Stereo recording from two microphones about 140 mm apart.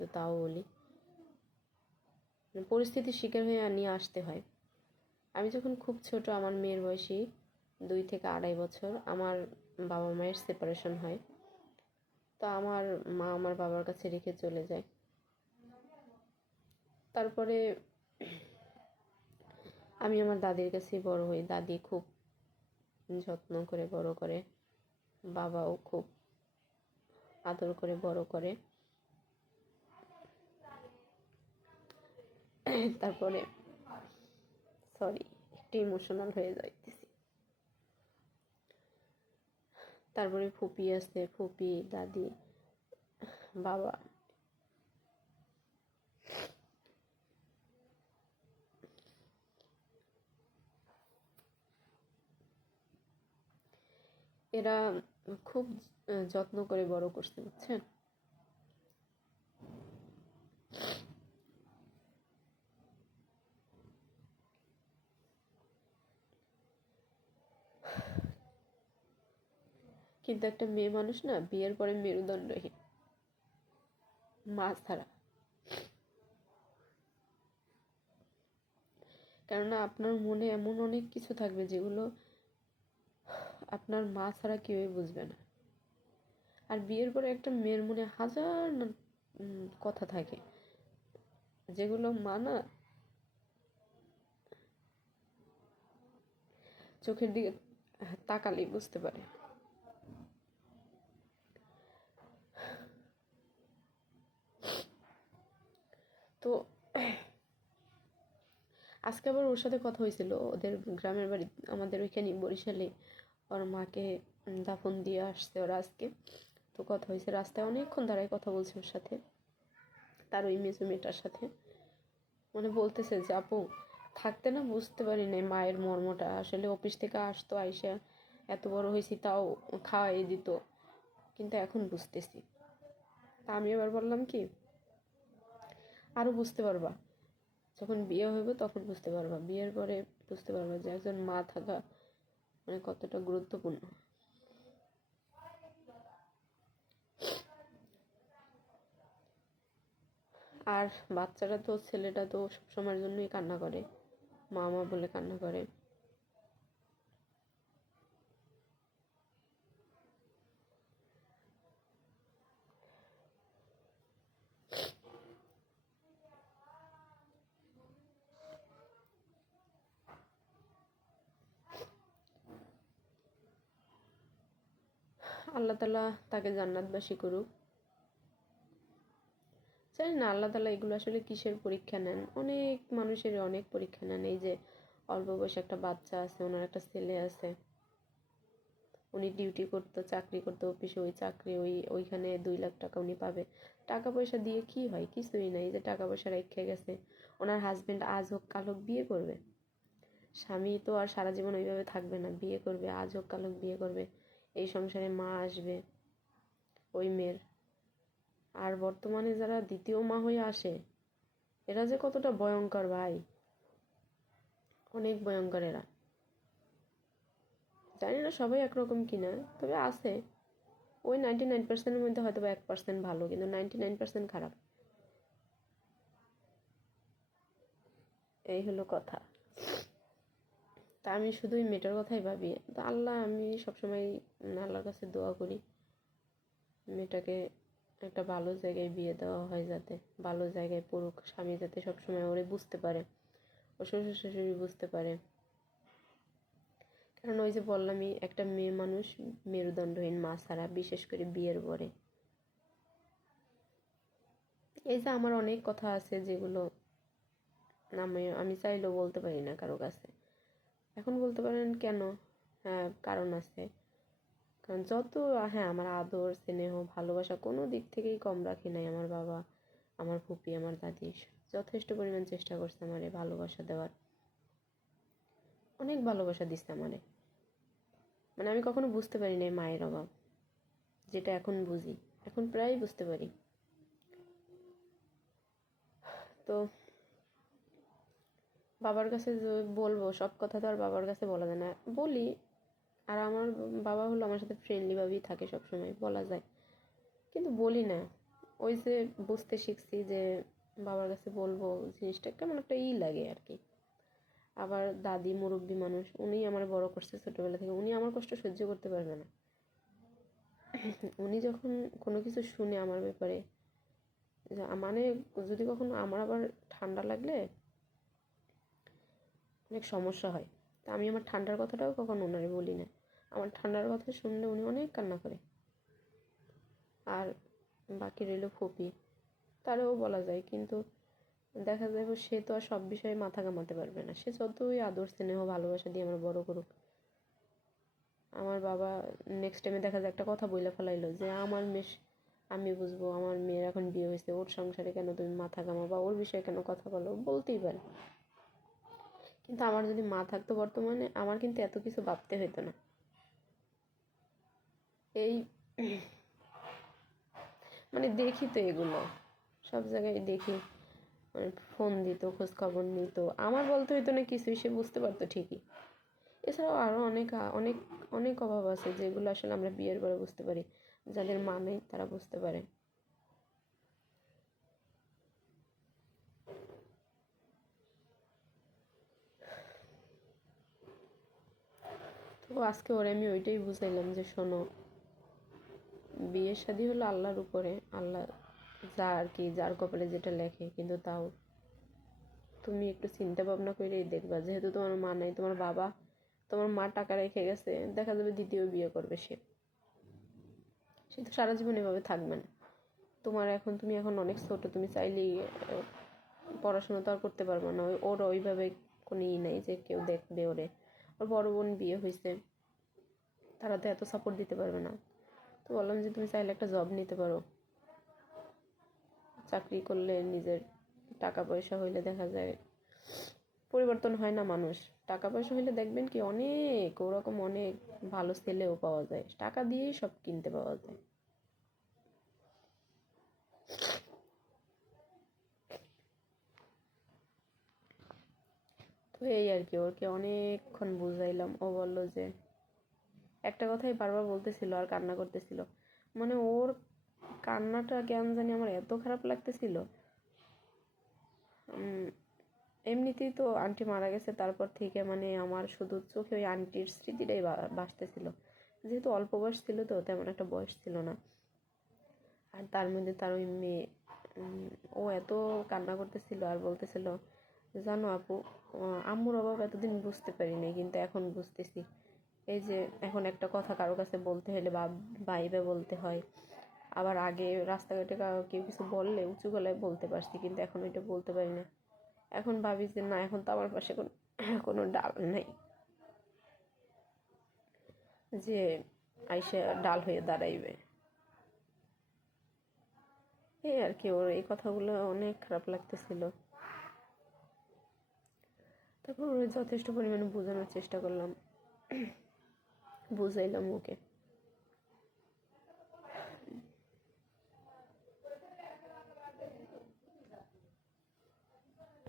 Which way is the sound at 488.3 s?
15° left (ahead or behind).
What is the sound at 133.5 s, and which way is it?
Speech, 25° left (ahead or behind).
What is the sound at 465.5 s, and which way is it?
A woman's voice, 20° left (ahead or behind).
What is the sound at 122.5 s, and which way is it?
Speech, 30° left (ahead or behind).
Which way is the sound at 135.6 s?
25° left (ahead or behind).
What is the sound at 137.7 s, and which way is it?
Speech, 30° left (ahead or behind).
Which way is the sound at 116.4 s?
30° left (ahead or behind).